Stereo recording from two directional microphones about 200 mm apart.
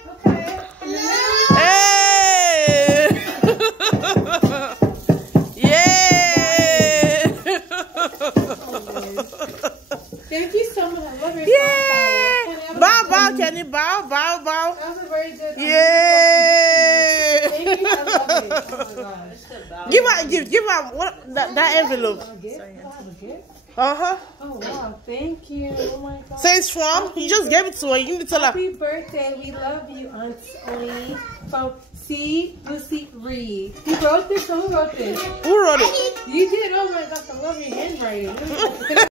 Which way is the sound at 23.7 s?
15° left (ahead or behind).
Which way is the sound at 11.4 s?
10° left (ahead or behind).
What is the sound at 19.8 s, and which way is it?
Speech, 15° left (ahead or behind).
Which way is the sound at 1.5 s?
5° left (ahead or behind).